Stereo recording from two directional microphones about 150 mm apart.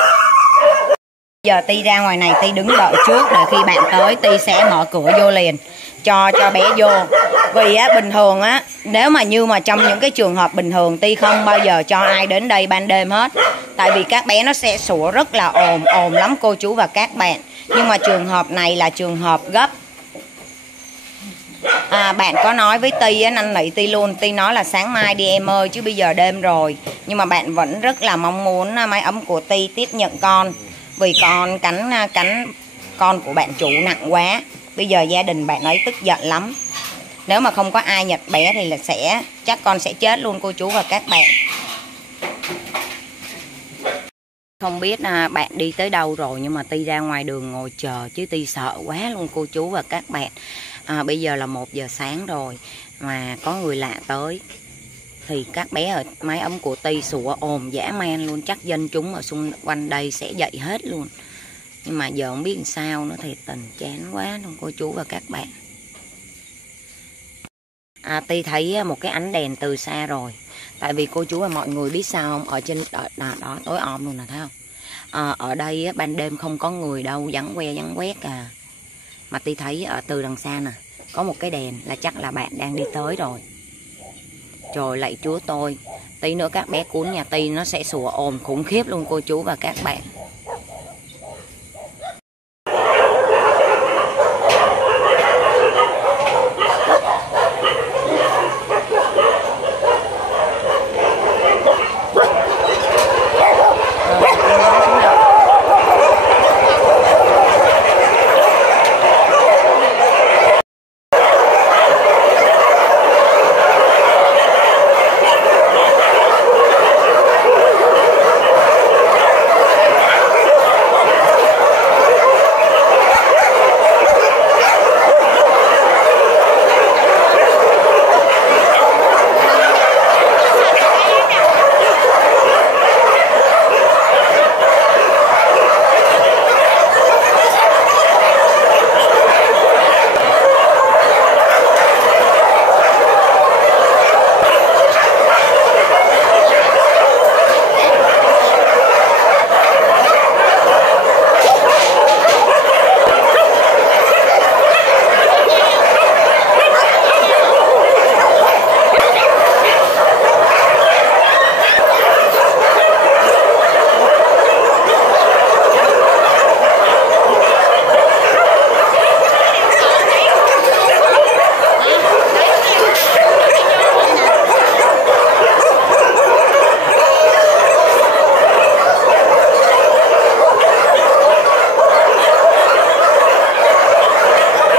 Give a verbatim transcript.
Giờ Ti ra ngoài này, Ti đứng đợi trước để khi bạn tới Ti sẽ mở cửa vô liền cho cho bé vô. Vì á bình thường á, nếu mà như mà trong những cái trường hợp bình thường Ti không bao giờ cho ai đến đây ban đêm hết. Tại vì các bé nó sẽ sủa rất là ồn, ồn lắm cô chú và các bạn. Nhưng mà trường hợp này là trường hợp gấp. À, bạn có nói với Ti á, năn nỉ Ti luôn. Ti nói là sáng mai đi em ơi, chứ bây giờ đêm rồi. Nhưng mà bạn vẫn rất là mong muốn mái ấm của Ti tiếp nhận con. Vì con cắn cắn con của bạn chủ nặng quá. Bây giờ gia đình bạn ấy tức giận lắm. Nếu mà không có ai nhặt bé thì là sẽ chắc con sẽ chết luôn cô chú và các bạn. Không biết à, bạn đi tới đâu rồi, nhưng mà Ti ra ngoài đường ngồi chờ chứ Ti sợ quá luôn cô chú và các bạn. À, bây giờ là một giờ sáng rồi mà có người lạ tới. Thì các bé ở mái ấm của Ti sủa ồn dã man luôn. Chắc dân chúng ở xung quanh đây sẽ dậy hết luôn. Nhưng mà giờ không biết làm sao nữa, thiệt tình chán quá luôn cô chú và các bạn. À, Ti thấy một cái ánh đèn từ xa rồi. Tại vì cô chú và mọi người biết sao không? Ở trên đó, đó, đó tối om luôn nè, thấy không? À, ở đây á, ban đêm không có người đâu, vắng que vắng quét à. Mà Ti thấy ở từ đằng xa nè, có một cái đèn là chắc là bạn đang đi tới rồi. Trời lạy Chúa tôi, tí nữa các bé cún nhà Ti nó sẽ sủa ồn khủng khiếp luôn cô chú và các bạn.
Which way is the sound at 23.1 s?
Centre (ahead or behind).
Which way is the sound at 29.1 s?
15° right (ahead or behind).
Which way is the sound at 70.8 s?
10° right (ahead or behind).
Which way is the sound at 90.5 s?
15° left (ahead or behind).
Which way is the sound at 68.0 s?
Centre (ahead or behind).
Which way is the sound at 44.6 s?
10° left (ahead or behind).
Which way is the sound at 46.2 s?
10° left (ahead or behind).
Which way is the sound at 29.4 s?
10° left (ahead or behind).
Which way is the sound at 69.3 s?
5° left (ahead or behind).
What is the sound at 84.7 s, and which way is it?
Speech, 15° right (ahead or behind).